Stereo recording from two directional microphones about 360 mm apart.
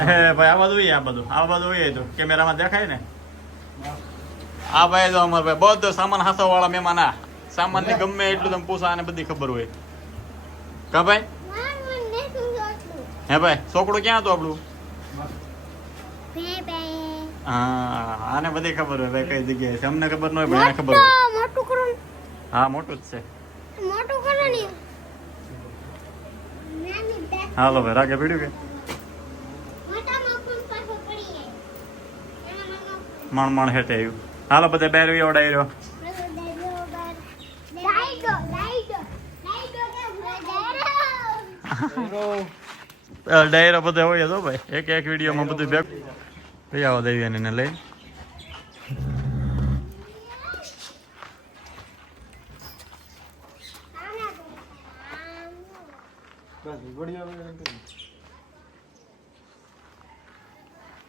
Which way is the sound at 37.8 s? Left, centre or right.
Centre.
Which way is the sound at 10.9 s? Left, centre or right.
Centre.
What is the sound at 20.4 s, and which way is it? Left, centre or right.
A child's voice, centre.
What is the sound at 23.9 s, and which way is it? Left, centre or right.
Speech, centre.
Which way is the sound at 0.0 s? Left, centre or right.
Centre.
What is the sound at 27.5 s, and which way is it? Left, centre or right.
A man's voice, centre.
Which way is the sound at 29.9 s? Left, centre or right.
Centre.